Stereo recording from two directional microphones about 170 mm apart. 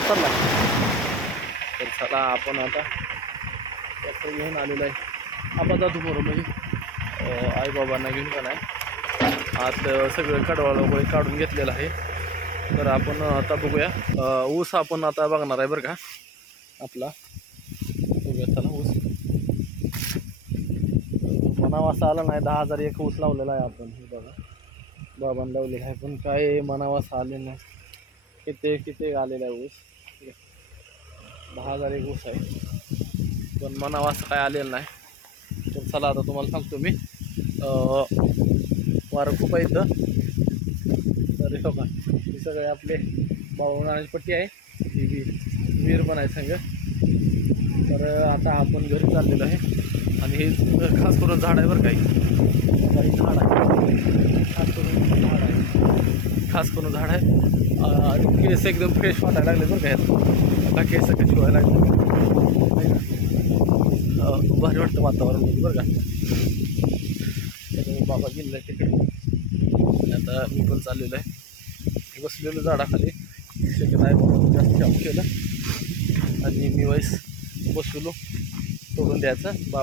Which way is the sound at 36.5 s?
Centre (ahead or behind).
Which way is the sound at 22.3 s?
Centre (ahead or behind).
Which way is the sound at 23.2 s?
45° right (ahead or behind).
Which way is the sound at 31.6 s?
50° right (ahead or behind).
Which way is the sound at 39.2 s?
5° right (ahead or behind).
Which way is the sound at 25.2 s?
45° right (ahead or behind).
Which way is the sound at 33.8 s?
10° right (ahead or behind).